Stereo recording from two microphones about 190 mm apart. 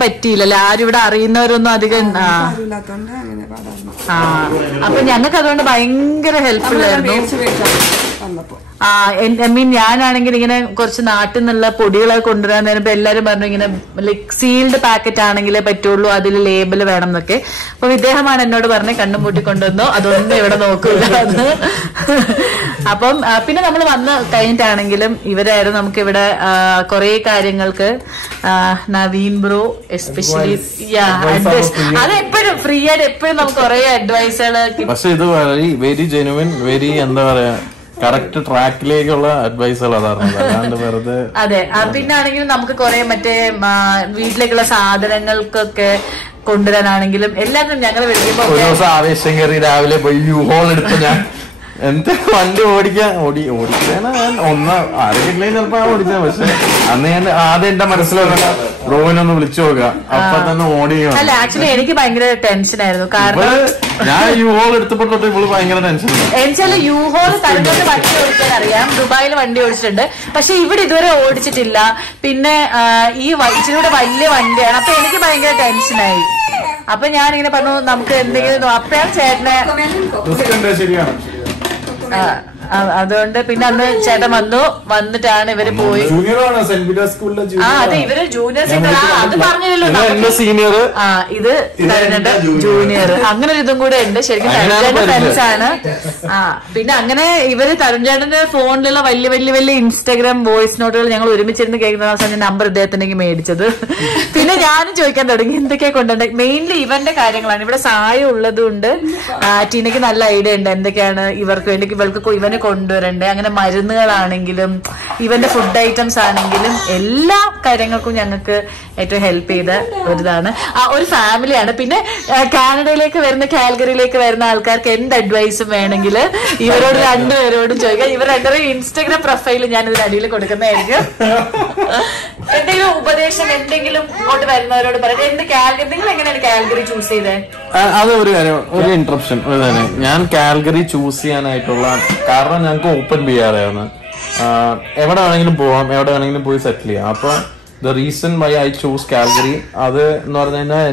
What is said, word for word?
പറ്റിയില്ലല്ലേ, ആരും ഇവിടെ അറിയുന്നവരൊന്നും അധികം. ആ അപ്പൊ ഞങ്ങൾക്ക് അതുകൊണ്ട് ഭയങ്കര ഹെൽപ്ഫുൾ ആയിരുന്നു. ആ ഐ മീൻ ഞാനാണെങ്കിൽ ഇങ്ങനെ കുറച്ച് നാട്ടിൽ നിന്നുള്ള പൊടികളൊക്കെ കൊണ്ടുവരാൻ നേരപ്പോ എല്ലാരും പറഞ്ഞു ഇങ്ങനെ ലൈക് സീൽഡ് പാക്കറ്റ് ആണെങ്കിലേ പറ്റുള്ളൂ, അതിൽ ലേബിൾ വേണം എന്നൊക്കെ. അപ്പൊ ഇദ്ദേഹമാണ് എന്നോട് പറഞ്ഞ് കണ്ണും പൂട്ടി കൊണ്ടുവന്നു, അതൊന്നും ഇവിടെ നോക്കൂല എന്ന്. അപ്പം പിന്നെ നമ്മൾ വന്ന് കഴിഞ്ഞിട്ടാണെങ്കിലും ഇവരായിരുന്നു നമുക്ക് ഇവിടെ കുറെ കാര്യങ്ങൾക്ക്. നവീൻ ബ്രോ എസ്പെഷ്യലി അത് എപ്പോഴും ഫ്രീ ആയിട്ട് എപ്പോഴും നമുക്ക് കുറെ അഡ്വൈസുകള്. പക്ഷെ ഇത് വെരി ജെനുവിൻ, വെരി എന്താ പറയാ കറക്റ്റ് ട്രാക്കിലേക്കുള്ള അഡ്വൈസുകൾ അതാണ് വെറുതെ. അതെ, പിന്നാണെങ്കിലും നമുക്ക് കുറെ മറ്റേ വീട്ടിലേക്കുള്ള സാധനങ്ങൾക്കൊക്കെ കൊണ്ടുവരാനാണെങ്കിലും എല്ലാത്തിനും ഞങ്ങൾ വിളിക്കുമ്പോ ഒരു ദിവസം ആവേശം കയറി രാവിലെ പോയി യൂഹോൾ എടുത്ത് ഞാൻ എന്താ വണ്ടി ഓടിക്കാൻ ഓടി ഓടിക്കാൻ ഒന്ന് ആരെങ്കിലും ചിലപ്പോ ഓടിച്ച. പക്ഷെ അന്ന് ഞാൻ ആദ്യം എന്റെ മനസ്സിലുള്ള റോവിനൊന്ന് വിളിച്ചു നോക്കുക, അപ്പൊ തന്നെ ഓടിയോ. അല്ല ആക്ച്വലി എനിക്ക് ഭയങ്കര ടെൻഷനായിരുന്നു, കാരണം ഞാൻ യൂഹോൾ എടുത്തപ്പോ തൊട്ട് ഇവള് ഭയങ്കര ടെൻഷൻ. എന്നുവെച്ചാല് യൂഹോൾ തലങ്ങോട്ട് വണ്ടി ഓടിക്കാൻ അറിയാം, ദുബായിൽ വണ്ടി ഓടിച്ചിട്ടുണ്ട്, പക്ഷെ ഇവിടെ ഇതുവരെ ഓടിച്ചിട്ടില്ല. പിന്നെ ഈ ഇച്ചിരി വലിയ വണ്ടിയാണ്, അപ്പൊ എനിക്ക് ഭയങ്കര ടെൻഷനായി. അപ്പൊ ഞാനിങ്ങനെ പറഞ്ഞു നമുക്ക് എന്തെങ്കിലും, അപ്പഴാണ് ചേട്ടനെ ശരിയാണ്. അതുകൊണ്ട് പിന്നെ അന്ന് ചേട്ടൻ വന്നു, വന്നിട്ടാണ് ഇവര് പോയി. ആ അതെ, ഇവര് ജൂനിയർ സീനിയർ അത് പറഞ്ഞില്ലല്ലോ. ആ ഇത് ജൂനിയർ, അങ്ങനെ ഒരു ഇതും കൂടെ ഉണ്ട്. ശരിക്കും തരുൺചേട്ടന്റെ ഫ്രണ്ട്സ് ആണ്. ആ പിന്നെ അങ്ങനെ ഇവര് തരുൺചേട്ടന്റെ ഫോണിലുള്ള വലിയ വലിയ വലിയ ഇൻസ്റ്റാഗ്രാം വോയിസ് നോട്ടുകൾ ഞങ്ങൾ ഒരുമിച്ചിരുന്ന് കേൾക്കുന്ന അവസാനം നമ്പർ ഇദ്ദേഹത്തിനേക്ക് മേടിച്ചത്. പിന്നെ ഞാനും ചോദിക്കാൻ തുടങ്ങി എന്തൊക്കെയാ കൊണ്ടുണ്ട്. മെയിൻലി ഇവന്റെ കാര്യങ്ങളാണ്. ഇവിടെ സായം ഉള്ളതുകൊണ്ട് ടീനയ്ക്ക് നല്ല ഐഡിയ ഉണ്ട് എന്തൊക്കെയാണ് ഇവർക്ക് വേണ്ടി ഇവൾക്ക് ഇവന് കൊണ്ടുവരണ്ടേ. അങ്ങനെ മരുന്നുകളാണെങ്കിലും ഇവന്റെ ഫുഡ് ഐറ്റംസ് ആണെങ്കിലും എല്ലാ കാര്യങ്ങൾക്കും ഞങ്ങൾക്ക് ഏറ്റവും ഹെൽപ്പ് ചെയ്ത ഒരിതാണ്. ആ ഒരു ഫാമിലിയാണ്. പിന്നെ കാനഡയിലേക്ക് വരുന്ന കാൽഗറിയിലേക്ക് വരുന്ന ആൾക്കാർക്ക് എന്ത് അഡ്വൈസും വേണമെങ്കിൽ ഇവരോട് രണ്ടുപേരോടും ചോദിക്കാം. ഇവർ രണ്ടുപേരും ഇൻസ്റ്റാഗ്രാം പ്രൊഫൈൽ ഞാൻ ഇതിനടിയിൽ കൊടുക്കുന്നതായിരിക്കും. എന്തെങ്കിലും ഉപദേശം എന്തെങ്കിലും ഇങ്ങോട്ട് വരുന്നവരോട് പറയാം. എന്ത് കാൽഗറി, നിങ്ങൾ എങ്ങനെയാണ് കാൽഗറി ചൂസ് ചെയ്തത്? അത് ഒരു കാര്യം, ഒരു ഇന്ററപ്ഷൻ തന്നെ. ഞാൻ കാൽഗറി ചൂസ് ചെയ്യാനായിട്ടുള്ള കാരണം ഞങ്ങൾക്ക് ഓപ്പൺ ബി ആർ ആണ്. എവിടെ വേണമെങ്കിലും പോവാം, എവിടെ വേണമെങ്കിലും പോയി സെറ്റിൽ ചെയ്യാം. അപ്പൊ the reason why I choose Calgary അത് എന്ന് പറഞ്ഞു കഴിഞ്ഞാൽ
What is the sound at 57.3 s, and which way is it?
Speech, centre (ahead or behind).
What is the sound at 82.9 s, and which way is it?
A man's voice, 10° left (ahead or behind).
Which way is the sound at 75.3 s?
10° left (ahead or behind).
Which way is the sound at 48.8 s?
Centre (ahead or behind).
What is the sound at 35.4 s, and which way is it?
A woman's voice, centre (ahead or behind).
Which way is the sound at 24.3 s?
5° left (ahead or behind).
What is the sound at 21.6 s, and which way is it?
A woman's voice, 5° left (ahead or behind).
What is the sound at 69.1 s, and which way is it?
A man's voice, 5° left (ahead or behind).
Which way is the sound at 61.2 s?
10° left (ahead or behind).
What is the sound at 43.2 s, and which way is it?
Speech, 15° left (ahead or behind).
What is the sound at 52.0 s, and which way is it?
Speech, centre (ahead or behind).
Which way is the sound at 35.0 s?
20° right (ahead or behind).